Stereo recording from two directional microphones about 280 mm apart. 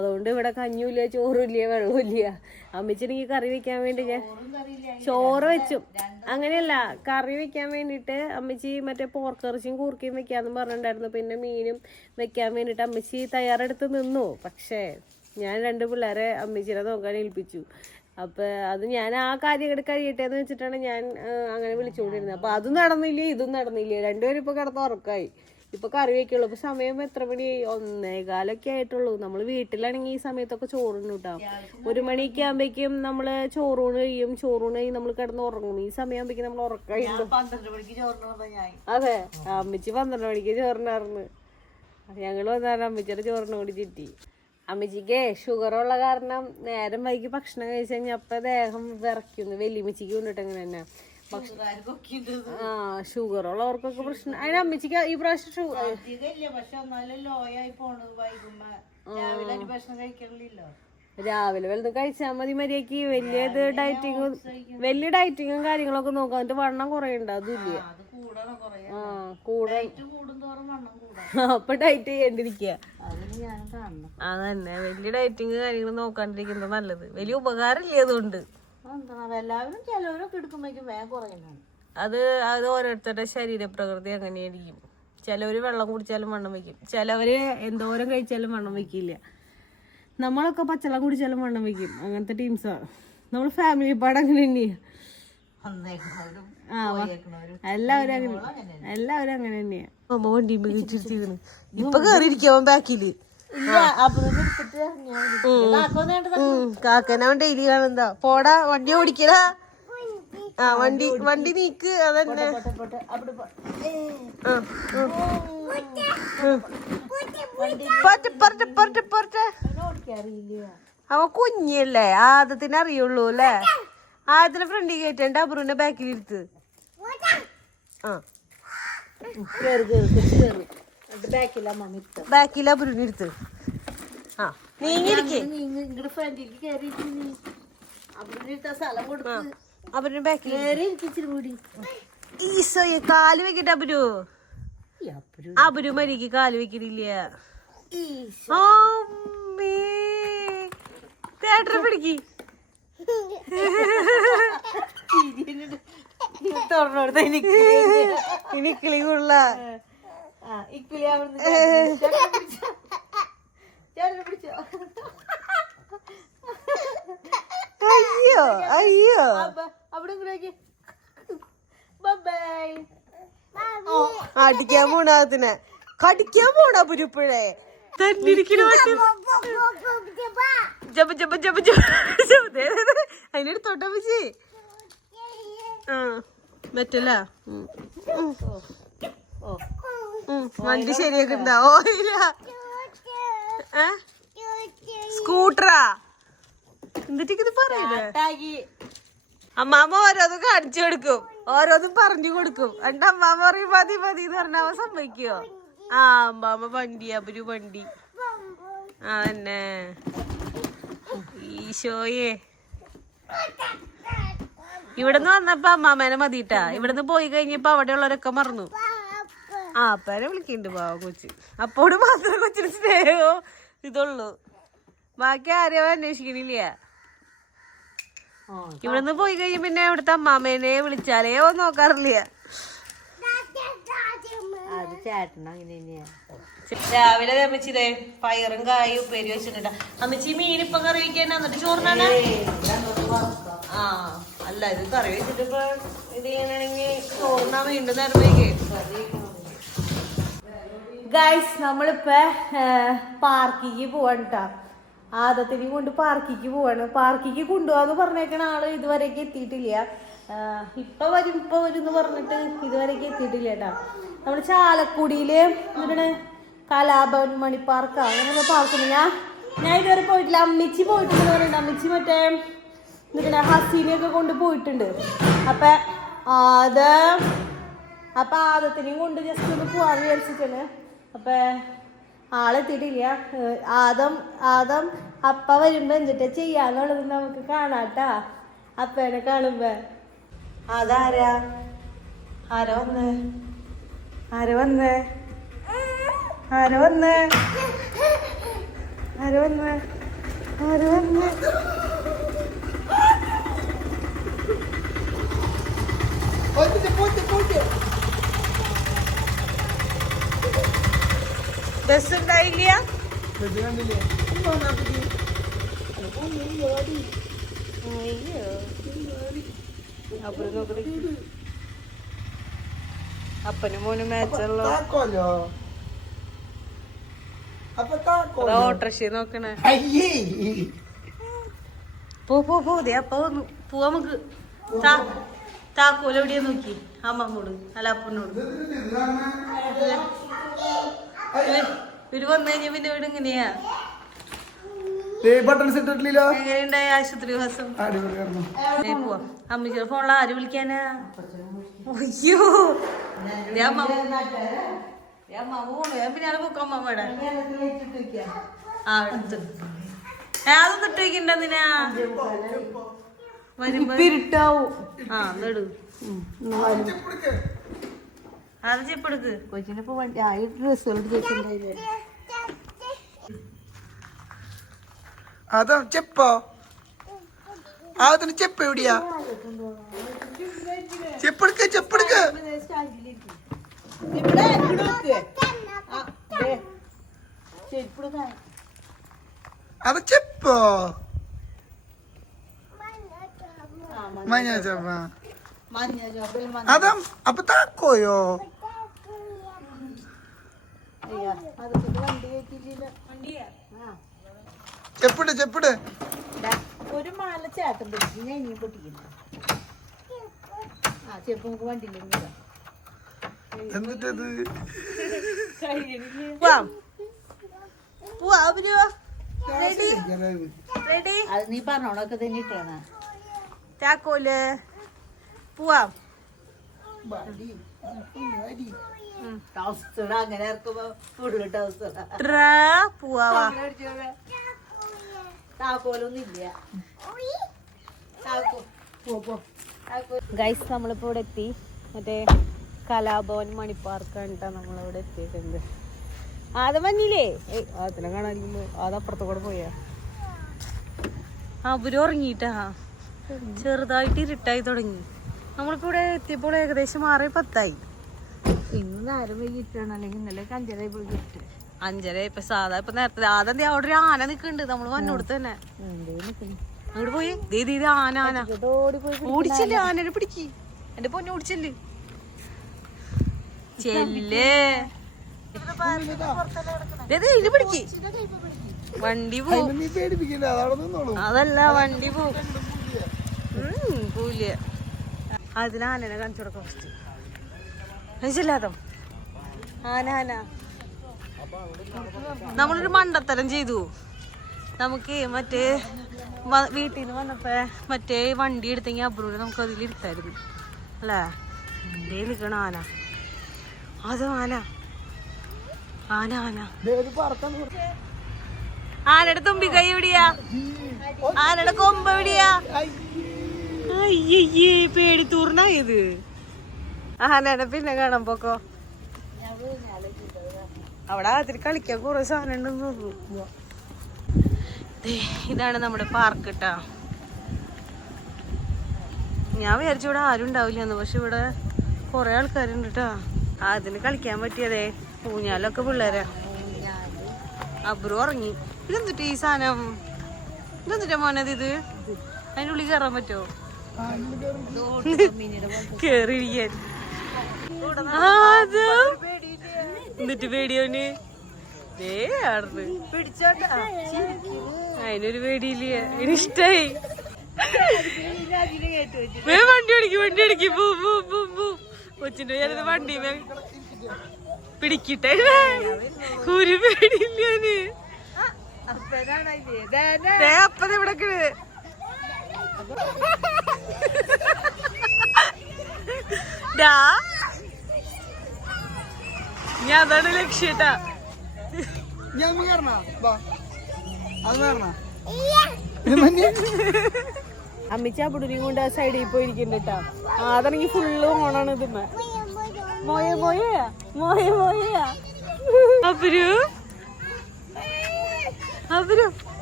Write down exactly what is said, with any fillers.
അതുകൊണ്ട് ഇവിടെ കഞ്ഞില്ല, ചോറുമില്ല, വെള്ളമില്ല. അമ്മച്ചിനെങ്കിൽ കറി വെക്കാൻ വേണ്ടി ഞാൻ ചോറ് വെച്ചു. അങ്ങനെയല്ല, കറി വെക്കാൻ വേണ്ടിയിട്ട് അമ്മച്ചി മറ്റേ പോർക്കിറച്ചിയും കൂർക്കയും വെക്കാന്ന് പറഞ്ഞിട്ടുണ്ടായിരുന്നു. പിന്നെ മീനും വെക്കാൻ വേണ്ടിയിട്ട് അമ്മച്ചി തയ്യാറെടുത്ത് നിന്നു. പക്ഷേ ഞാൻ രണ്ട് പിള്ളേരെ അമ്മച്ചിനെ നോക്കാൻ ഏൽപ്പിച്ചു. അപ്പം അത് ഞാൻ ആ കാര്യം കഴിയട്ടെ എന്ന് വെച്ചിട്ടാണ് ഞാൻ അങ്ങനെ വിളിച്ചുകൊണ്ടിരുന്നത്. അപ്പം അതും നടന്നില്ല, ഇതും നടന്നില്ല. രണ്ടുപേരും ഇപ്പോൾ കിടന്ന് ഉറക്കായി. ഇപ്പൊ കറി വെക്കുള്ളൂ. ഇപ്പൊ സമയം എത്ര മണിയായി? ഒന്നേകാലൊക്കെ ആയിട്ടുള്ളൂ. നമ്മള് വീട്ടിലാണെങ്കിൽ ഈ സമയത്തൊക്കെ ചോറിന് കിട്ടാം. ഒരു മണിയൊക്കെ ആകുമ്പോഴേക്കും നമ്മള് ചോറൂണ് കഴിയും. ചോറൂണ് കഴിയും നമ്മൾ കിടന്ന് ഉറങ്ങും. ഈ സമയം ആകുമ്പോഴേക്കും നമ്മൾ ഉറക്കായിരുന്നു. അതെ, അമ്മച്ചി പന്ത്രണ്ട് മണിക്ക് ചോറിനായിരുന്നു. ഞങ്ങള് വന്നാലും അമ്മച്ചിയുടെ ചോറിന് കൂടി ചിറ്റി. അമ്മച്ചിക്ക് ഷുഗറുള്ള കാരണം നേരം വൈകി ഭക്ഷണം കഴിച്ചു കഴിഞ്ഞാൽ അപ്പൊ ദേഹം വിറയ്ക്കുന്നു. വലിയമ്മച്ചിക്ക് കൊണ്ടിട്ട് അങ്ങനെ തന്നെ. ആ ഷുഗർ ഉള്ളവർക്കൊക്കെ പ്രശ്നം. അതിന് അമ്മച്ചിക്ക് ഈ പ്രാവശ്യം ഷുഗർ രാവിലെ വലുത് കഴിച്ചാൽ മതി മര്യാദക്ക്. വലിയ ഇത് ഡയറ്റിങ്ങും വലിയ ഡയറ്റിങ്ങും കാര്യങ്ങളൊക്കെ നോക്കാം. എന്നിട്ട് വണ്ണം കുറയണ്ട. അതില്ല, ആ കൂടെ അപ്പൊ ഡയറ്റ് ചെയ്യേണ്ടിരിക്കുക. അതന്നെ, വലിയ ഡയറ്റിങ് കാര്യങ്ങൾ നോക്കാണ്ടിരിക്കുന്നത് നല്ലത്. വലിയ ഉപകാരം ഇല്ല അതുകൊണ്ട്. എല്ലാവരും ചിലവരൊക്കെ എടുക്കുമ്പോഴേക്കും വേഗം കുറയുന്നതാണ്. അത് അത് ഓരോരുത്തരുടെ ശരീരപ്രകൃതി അങ്ങനെയായിരിക്കും. ചിലവര് വെള്ളം കുടിച്ചാലും വണ്ണം വെക്കും, ചിലവര് എന്തോരം കഴിച്ചാലും വണ്ണം വെക്കില്ല. നമ്മളൊക്കെ പച്ചവെള്ളം കുടിച്ചാലും വണ്ണം വെക്കും. അങ്ങനത്തെ ടീംസാണ് നമ്മൾ. ഫാമിലി പാട് അങ്ങനെ തന്നെയാ. എല്ലാവരും അങ്ങനെ എല്ലാവരും അങ്ങനെ തന്നെയാ. അമ്മ വണ്ടി ഇപ്പൊ കേറിയിരിക്കും ബാക്കില്. കാക്കനെ ഡെയിലി കാണുന്നതാ. പോടാ, വണ്ടി ഓടിക്കടാ. ആ വണ്ടി വണ്ടി നീക്ക്. അതന്നെ അവൻ കുഞ്ഞല്ലേ, ആദ്യത്തിന് അറിയുള്ളൂ അല്ലേ. ആദ്യത്തിന് ഫ്രണ്ടിൽ കയറ്റണ്ട, അബ്രുവിന്റെ ബാക്കിലിരുത്ത്. ആ ബാക്കിൽ അബ്രുവിന്റെ എടുത്ത്. ആ നീങ്ങിരിക്കേ. അവരുടെ ബാക്കിൽ ഈസോയെ കാല് വെക്കട്ടെ. അബുരു അബുരു മരിക്ക് കാല് വെക്കണില്ല. തേട്ടറെ പിടിക്ക്. ഇനി കിളികൊള്ള അയ്യോ അയ്യോ അവിടെ അടിക്കാൻ പോണതിനെ കടിക്കാൻ പോണ പുരുപ്പഴേ അതിനെടുത്തോട്ടാ പച്ചി ആ പറ്റല്ല വണ്ടി ശരിയാക്കി ഉണ്ടാവോ ഇല്ല സ്കൂട്ടറാ എന്നിട്ട് പറയേ അമ്മാമ്മ ഓരോന്നും കാണിച്ചു കൊടുക്കും ഓരോന്നും പറഞ്ഞു കൊടുക്കും എന്നിട്ട് അമ്മാമ്മ പറയും മതി മതി എന്ന് പറഞ്ഞ അവ സമ്മതിക്കോ ആ അമ്മാമ്മ വണ്ടി അവര് വണ്ടി ആ തന്നെ ഈശോയെ ഇവിടുന്ന് വന്നപ്പോ അമ്മാമ്മേനെ മതിട്ടാ ഇവിടുന്ന് പോയി കഴിഞ്ഞപ്പോ അവിടെ ഉള്ളവരൊക്കെ മറന്നു ആ അപ്പനെ വിളിക്കുന്നുണ്ട് പാവ കൊച്ച് അപ്പോഴും മാത്രം കൊച്ചിന് സ്നേഹോ ഇതുള്ളൂ ബാക്കി ആരെയോ അന്വേഷിക്കണില്ല ഇവിടുന്ന് പോയി കഴിഞ്ഞ പിന്നെ ഇവിടുത്തെ അമ്മാമേനെ വിളിച്ചാലേ ഓ നോക്കാറില്ല രാവിലെ അമ്മച്ചിതേ പയറും കായും ഉപ്പേരി വെച്ചിട്ടുണ്ടാ അമ്മച്ചി മീനിപ്പം കറി വയ്ക്കാൻ എന്നിട്ട് ചോറിനാണ് ആ അല്ല ഇത് കറി വെച്ചിട്ട് ഇപ്പൊ ഇത് ചെയ്യണമെങ്കിൽ ചോറിനാ വീണ്ടും നേരത്തേക്ക് ഗൈസ് നമ്മളിപ്പോ പാർക്കിക്ക് പോവാണ്ടാ ആദത്തിനെ കൊണ്ട് പാർക്കിക്ക് പോവാണ് പാർക്കിക്ക് കൊണ്ടുപോകാന്ന് പറഞ്ഞേക്കണ ആള് ഇതുവരെയൊക്കെ എത്തിയിട്ടില്ല ഇപ്പൊ വരും ഇപ്പൊ വരും എന്ന് പറഞ്ഞിട്ട് ഇതുവരെയൊക്കെ എത്തിയിട്ടില്ല കേട്ടാ നമ്മള് ചാലക്കുടിയില് എന്താണ് കലാഭവൻ മണി പാർക്ക് അങ്ങനെ പാർക്കുണ്ട് ഞാൻ ഞാൻ ഇതുവരെ പോയിട്ടില്ല അമ്മിച്ചി പോയിട്ടുണ്ട് പറയുന്നുണ്ട് അമ്മിച്ചി മറ്റേ എന്താണ് ഹസീനെയൊക്കെ കൊണ്ട് പോയിട്ടുണ്ട് അപ്പൊ അത് അപ്പൊ ആദത്തിനെയും കൊണ്ട് ജസ്റ്റ് ഒന്ന് പോവാന്ന് വിചാരിച്ചിട്ടാണ് അപ്പൊ ആളെത്തിയിട്ടില്ല ആദം ആദം അപ്പ വരുമ്പോ എന്നിട്ട് ചെയ്യാന്നുള്ളത് നമുക്ക് കാണാട്ടാ അപ്പനെ കാണുമ്പോ അതാരാ ആരാ വന്നേ ആരാ വന്നേ ആരാ വന്നേ ആരാ വന്നേ ആരാ വന്നേ ബസ് ഉണ്ടായില്ല അപ്പനും മോനും മാച്ചുള്ളോ ഓട്ടർഷി നോക്കണേ പോ പോ പോ അപ്പൊ പോവാ നമുക്ക് താക്കോല് എവിടെയാ നോക്കി അമ്മമ്മോട് അല്ല അപ്പനോട് ഇവര് വന്നു കഴിഞ്ഞ പിന്നെ ഇവിടെ എങ്ങനെയാ എങ്ങനെയുണ്ടായ ആശുപത്രി ദിവസം പോവാ അമ്മച്ചിയുടെ ഫോണിൽ ആര് വിളിക്കാനാ അയ്യോ പിന്നാലെ പോക്കാം അമ്മമ്മയുടെ ആ എടുത്ത് അതൊന്നും ഇട്ട് വെക്കണ്ടെന്തിനാ വരുമ്പോട്ടാവും ആ നെടു അത് ചെപ്പെടുക്ക് കൊച്ചിനെ പോ ഡ്രസ്സുകൾ അതാ ചെപ്പോ അതിന് ചെപ്പ് എവിടെയാ ചെപ്പെടുക്ക ചെപ്പെടുക്ക അത് ചെപ്പോ മഞ്ഞ ചോപ്പ അതാ അപ്പൊ താക്കോയോ ചെപ്പിട് ചെപ്പിട് ഒരു മാല ചേട്ടൻ പിടിച്ചു ഞാൻ ഇനിയും പൊട്ടിക്കുന്നു ആ ചെപ്പ് നമുക്ക് വണ്ടിയില്ല എന്നിട്ടത് അത് നീ പറഞ്ഞോണൊക്കെ തന്നെ ഇട്ടാണ് ചാക്കോല് പോവാം അങ്ങനെ പോവാ ഗൈസ് നമ്മളിപ്പോ ഇവിടെ എത്തി മറ്റേ കലാഭവൻ മണിപ്പാർക്കാണ് കേട്ടോ നമ്മളിവിടെ എത്തിയിട്ടുണ്ട് അത് മഞ്ഞില്ലേ ഏയ് അതിനെ കാണാനില്ലോ അതപ്പുറത്ത് കൂടെ പോയാ അവരും ഉറങ്ങിട്ടാ ചെറുതായിട്ട് ഇരുട്ടായി തുടങ്ങി നമ്മളിപ്പോ ഇവിടെ എത്തിയപ്പോൾ ഏകദേശം ആറ് പത്തായി ഇന്ന് ആരും വൈകിട്ടാണ് അല്ലെങ്കിൽ ഇന്നലെ അഞ്ചര പോയിട്ട് അഞ്ചര ഇപ്പൊ സാധാ ഇപ്പൊ നേരത്തെ ആദ്യം അവിടെ ഒരു ആന നിക്കുന്നുണ്ട് നമ്മള് വന്നോടത്ത് തന്നെ അങ്ങോട്ട് പോയി ദീദി ആന ആന ഓടിച്ചില്ല ആനനെ പിടിക്ക് എന്റെ പൊന്നെ ഓടിച്ചില്ല ചെല്ലേ ഇത് പിടിക്ക് വണ്ടി പോവും അതല്ല വണ്ടി പോവും പോവില്ല അതിന് ആനനെ കാണിച്ചു കൊടുക്കാം ഫസ്റ്റ് മനസ്സില്ലാത്തോ ആന ആന നമ്മളൊരു മണ്ടത്തരം ചെയ്തു നമുക്ക് മറ്റേ വീട്ടിൽ നിന്ന് വന്നപ്പോ മറ്റേ വണ്ടി എടുത്തെങ്കിൽ അബ്രൂടെ നമുക്ക് അതിൽ ഇരുത്തായിരുന്നു അല്ലേ ദേ നിക്കണ ആന അത് ആന ആന ആന ആനയുടെ തുമ്പി കൈ എവിടെയാ ആനയുടെ കൊമ്പ് എവിടെയാ അയ്യേ പേടിത്തൂർണായത് ആനയുടെ പിന്നെ കാണാൻ പോക്കോ അവിടെ അതിൽ കളിക്കാൻ കുറെ സാധനം ഉണ്ടെന്ന് തോന്നുന്നു ഇതാണ് നമ്മുടെ പാർക്ക് കേട്ടാ ഞാൻ വിചാരിച്ചു ഇവിടെ ആരും ഉണ്ടാവില്ലെന്ന് പക്ഷെ ഇവിടെ കുറെ ആൾക്കാരുണ്ട് കേട്ടാ അതിന് കളിക്കാൻ പറ്റിയതേ ഊഞ്ഞാലൊക്കെ പിള്ളേരാ അബ്രു ഉറങ്ങി ഇതെന്തിട്ട് ഈ സാധനം ഇതെന്തിട്ടാ മോനത് ഇത് അതിൻ്റെ ഉള്ളിൽ കയറാൻ പറ്റുമോ കേറിയിരിക്കാൻ എന്നിട്ട് പേടിയോന് ഏ ആർന്ന് പിടിച്ചോട്ടാ അതിനൊരു പേടിയില്ല ഇഷ്ടായി വണ്ടി ഓടിക്കും വണ്ടി ഓടിക്കും കൊച്ചിന്റെ ഞാനത് വണ്ടി പിടിക്കട്ടെ ഒരു പേടിയില്ലാന് അപ്പത് ഇവിടെ ഞാൻ അതാണ് ലക്ഷ്യട്ടാ അമ്മിച്ച പുടുരിയും കൊണ്ട് ആ സൈഡിൽ പോയിരിക്കണ്ടാ അതാണെങ്കിൽ ഫുള്ള് ഓണാണ് ഇതുമ്മ മോയെ മോയ മോയ മോയ അവരു അവരു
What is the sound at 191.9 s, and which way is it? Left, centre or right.
Child singing, centre.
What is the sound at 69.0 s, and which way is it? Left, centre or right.
Speech, centre.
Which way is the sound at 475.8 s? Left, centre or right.
Centre.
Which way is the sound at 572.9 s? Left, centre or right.
Centre.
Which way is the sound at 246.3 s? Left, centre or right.
Centre.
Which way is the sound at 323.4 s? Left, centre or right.
Centre.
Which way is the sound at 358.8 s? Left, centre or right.
Centre.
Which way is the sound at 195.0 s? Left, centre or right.
Centre.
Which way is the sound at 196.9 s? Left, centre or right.
Centre.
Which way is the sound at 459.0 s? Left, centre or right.
Centre.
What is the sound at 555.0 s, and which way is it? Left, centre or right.
Speech, centre.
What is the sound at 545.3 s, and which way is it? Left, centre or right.
Speech, right.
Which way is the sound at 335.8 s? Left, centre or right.
Centre.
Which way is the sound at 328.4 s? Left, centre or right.
Centre.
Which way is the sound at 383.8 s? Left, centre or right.
Centre.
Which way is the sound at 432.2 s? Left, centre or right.
Centre.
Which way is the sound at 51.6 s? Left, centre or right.
Left.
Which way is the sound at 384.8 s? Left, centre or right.
Centre.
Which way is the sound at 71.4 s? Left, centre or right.
Centre.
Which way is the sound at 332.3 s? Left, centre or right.
Centre.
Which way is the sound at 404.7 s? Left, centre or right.
Centre.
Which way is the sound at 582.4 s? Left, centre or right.
Left.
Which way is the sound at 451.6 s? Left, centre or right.
Centre.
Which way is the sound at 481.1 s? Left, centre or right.
Centre.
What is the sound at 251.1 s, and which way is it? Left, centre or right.
A woman's voice, centre.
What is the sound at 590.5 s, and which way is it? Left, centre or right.
Speech, centre.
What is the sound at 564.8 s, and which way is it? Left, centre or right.
Speech, centre.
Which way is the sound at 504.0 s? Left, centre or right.
Centre.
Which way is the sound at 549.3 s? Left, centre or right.
Left.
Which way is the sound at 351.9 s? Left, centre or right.
Centre.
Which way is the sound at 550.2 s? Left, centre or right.
Centre.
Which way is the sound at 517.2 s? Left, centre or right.
Centre.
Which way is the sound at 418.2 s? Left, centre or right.
Centre.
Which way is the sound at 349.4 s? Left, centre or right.
Centre.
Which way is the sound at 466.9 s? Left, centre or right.
Centre.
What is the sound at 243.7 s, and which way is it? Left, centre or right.
A woman's voice, centre.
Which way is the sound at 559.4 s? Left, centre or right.
Centre.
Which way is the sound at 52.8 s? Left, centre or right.
Centre.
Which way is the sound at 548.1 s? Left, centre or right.
Centre.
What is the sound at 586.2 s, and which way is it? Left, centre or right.
Speech, left.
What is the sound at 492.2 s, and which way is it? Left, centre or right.
Speech, centre.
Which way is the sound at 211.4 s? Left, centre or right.
Centre.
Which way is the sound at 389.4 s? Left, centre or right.
Centre.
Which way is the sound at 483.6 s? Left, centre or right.
Centre.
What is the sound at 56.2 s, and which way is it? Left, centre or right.
A woman's voice, left.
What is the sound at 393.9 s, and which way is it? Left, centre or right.
A woman's voice, centre.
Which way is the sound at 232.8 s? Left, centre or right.
Left.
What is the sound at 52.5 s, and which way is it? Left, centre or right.
Speech, centre.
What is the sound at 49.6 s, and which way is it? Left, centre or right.
Speech, centre.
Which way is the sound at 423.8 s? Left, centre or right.
Centre.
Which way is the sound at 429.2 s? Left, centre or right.
Centre.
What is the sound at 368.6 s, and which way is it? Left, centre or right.
A woman's voice, centre.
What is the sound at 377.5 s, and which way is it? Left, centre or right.
Speech, centre.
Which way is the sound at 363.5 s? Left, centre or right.
Centre.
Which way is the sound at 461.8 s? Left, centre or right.
Centre.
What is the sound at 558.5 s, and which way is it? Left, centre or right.
Speech, left.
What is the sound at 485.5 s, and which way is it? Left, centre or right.
Speech, centre.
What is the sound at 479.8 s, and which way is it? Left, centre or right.
Speech, centre.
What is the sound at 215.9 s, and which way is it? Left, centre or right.
A child's voice, centre.